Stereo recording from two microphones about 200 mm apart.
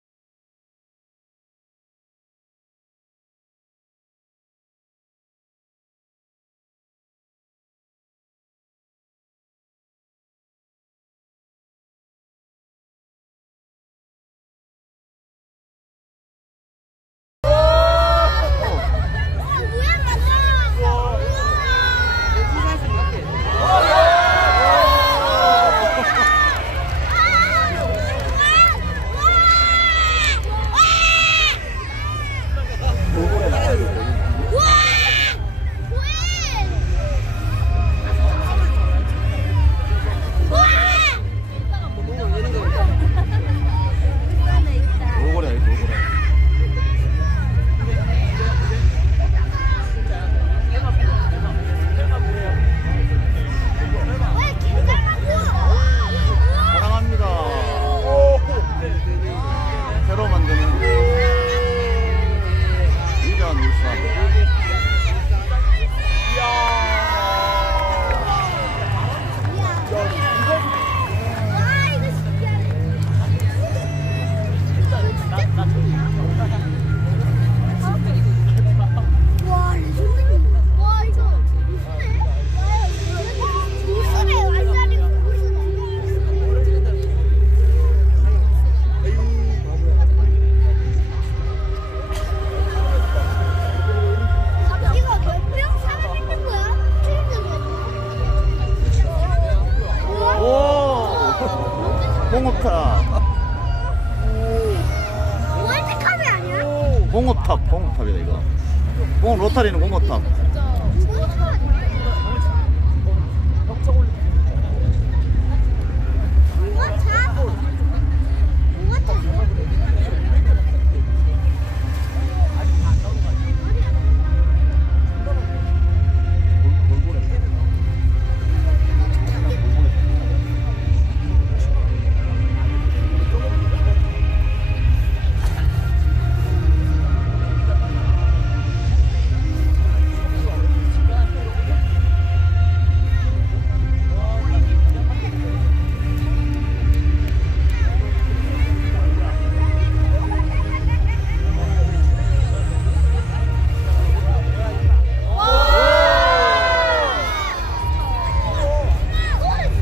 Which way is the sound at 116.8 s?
50° right (ahead or behind).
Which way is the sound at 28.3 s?
35° right (ahead or behind).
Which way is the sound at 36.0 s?
55° right (ahead or behind).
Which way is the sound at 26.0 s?
55° right (ahead or behind).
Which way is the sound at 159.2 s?
55° right (ahead or behind).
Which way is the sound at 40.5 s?
30° right (ahead or behind).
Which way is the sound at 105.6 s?
45° right (ahead or behind).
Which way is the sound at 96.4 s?
40° right (ahead or behind).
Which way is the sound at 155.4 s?
15° right (ahead or behind).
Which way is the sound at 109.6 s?
Centre (ahead or behind).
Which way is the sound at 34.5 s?
30° right (ahead or behind).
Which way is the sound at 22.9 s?
45° right (ahead or behind).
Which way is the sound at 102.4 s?
Centre (ahead or behind).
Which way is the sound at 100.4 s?
5° right (ahead or behind).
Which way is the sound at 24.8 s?
15° right (ahead or behind).